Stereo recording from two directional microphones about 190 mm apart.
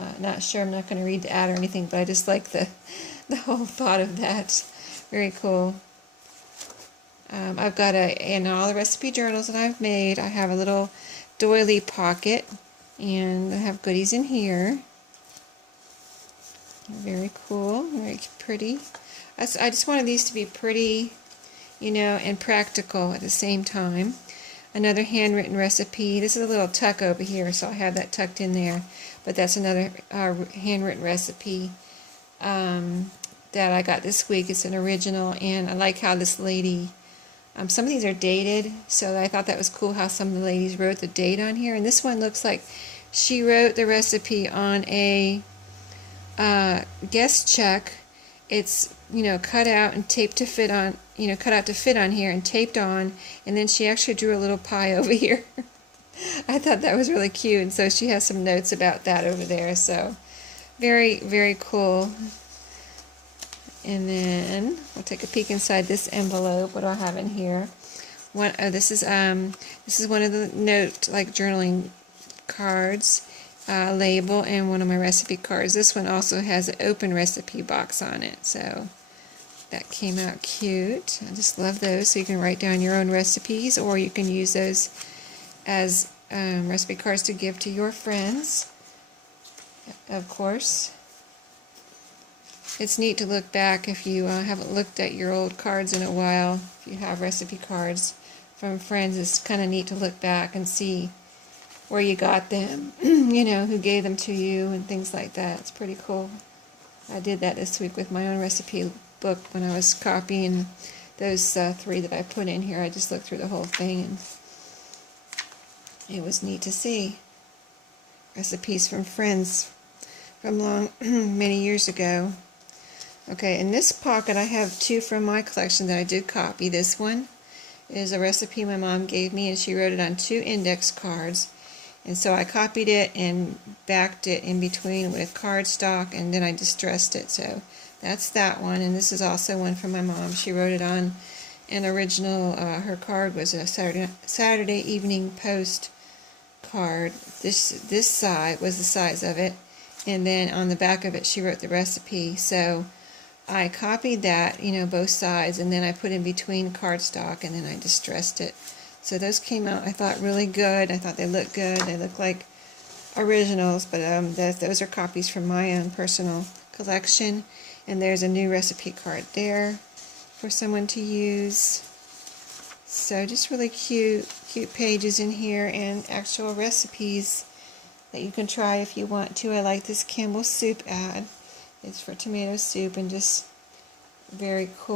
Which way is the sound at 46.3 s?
45° left (ahead or behind).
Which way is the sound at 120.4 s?
45° left (ahead or behind).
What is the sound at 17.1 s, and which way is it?
A woman's voice, 40° left (ahead or behind).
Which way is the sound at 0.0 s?
40° left (ahead or behind).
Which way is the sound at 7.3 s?
45° left (ahead or behind).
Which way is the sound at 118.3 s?
40° left (ahead or behind).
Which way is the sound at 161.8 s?
45° left (ahead or behind).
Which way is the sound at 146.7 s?
45° left (ahead or behind).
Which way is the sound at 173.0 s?
45° left (ahead or behind).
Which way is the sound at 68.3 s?
45° left (ahead or behind).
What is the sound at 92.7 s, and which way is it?
A woman's voice, 45° left (ahead or behind).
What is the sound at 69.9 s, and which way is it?
Speech, 45° left (ahead or behind).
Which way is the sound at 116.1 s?
45° left (ahead or behind).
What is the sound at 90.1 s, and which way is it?
Speech, 40° left (ahead or behind).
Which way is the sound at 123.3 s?
45° left (ahead or behind).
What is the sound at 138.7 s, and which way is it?
Speech, 45° left (ahead or behind).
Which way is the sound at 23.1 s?
45° left (ahead or behind).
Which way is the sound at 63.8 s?
45° left (ahead or behind).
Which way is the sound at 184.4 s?
45° left (ahead or behind).